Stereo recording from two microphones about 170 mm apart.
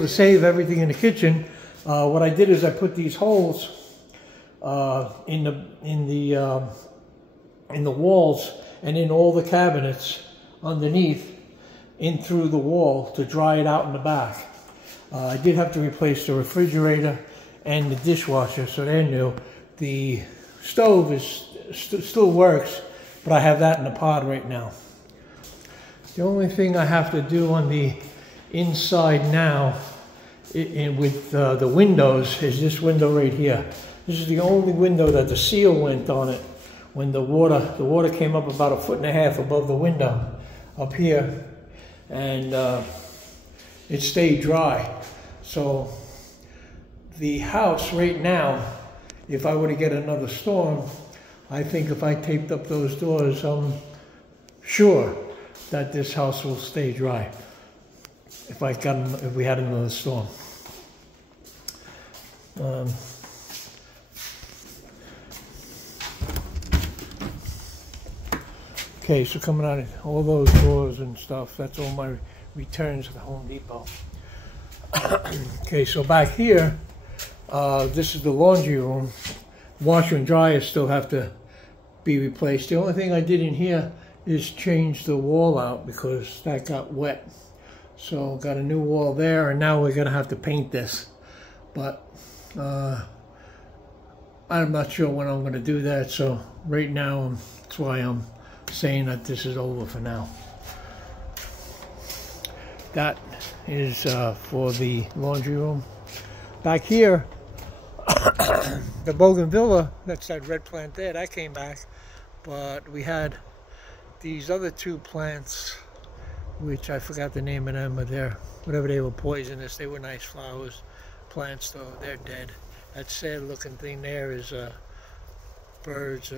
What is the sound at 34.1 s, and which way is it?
Speech, 35° left (ahead or behind).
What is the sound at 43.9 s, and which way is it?
A man's voice, 5° left (ahead or behind).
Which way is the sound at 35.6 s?
15° left (ahead or behind).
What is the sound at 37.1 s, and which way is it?
Speech, 10° left (ahead or behind).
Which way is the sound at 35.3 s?
35° left (ahead or behind).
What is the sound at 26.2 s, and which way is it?
Speech, 10° left (ahead or behind).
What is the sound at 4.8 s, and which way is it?
Speech, 10° left (ahead or behind).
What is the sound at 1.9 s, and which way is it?
Speech, 15° left (ahead or behind).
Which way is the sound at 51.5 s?
5° left (ahead or behind).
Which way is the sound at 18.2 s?
15° left (ahead or behind).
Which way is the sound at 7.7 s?
10° left (ahead or behind).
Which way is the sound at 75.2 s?
15° left (ahead or behind).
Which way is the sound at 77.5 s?
5° left (ahead or behind).